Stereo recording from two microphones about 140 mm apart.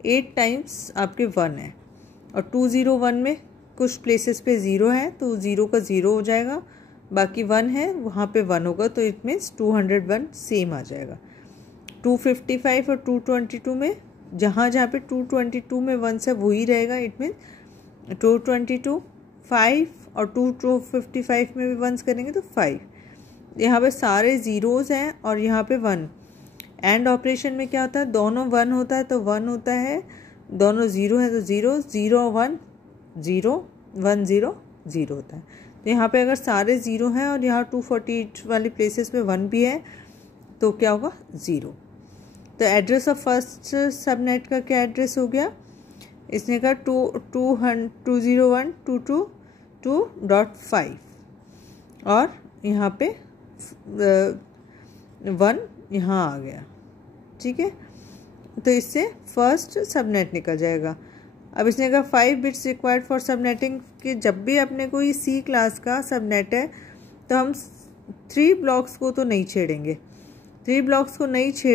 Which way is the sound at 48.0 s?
25° left (ahead or behind).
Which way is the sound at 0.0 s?
25° left (ahead or behind).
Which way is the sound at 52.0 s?
25° left (ahead or behind).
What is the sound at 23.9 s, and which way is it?
A woman's voice, 25° left (ahead or behind).